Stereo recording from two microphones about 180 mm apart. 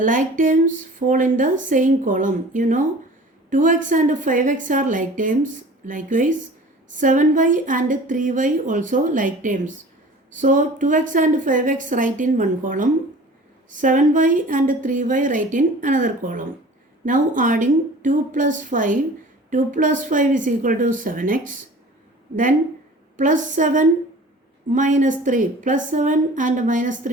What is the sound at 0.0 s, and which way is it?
A woman's voice, 50° right (ahead or behind).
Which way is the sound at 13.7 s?
45° right (ahead or behind).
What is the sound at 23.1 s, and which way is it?
Speech, 45° right (ahead or behind).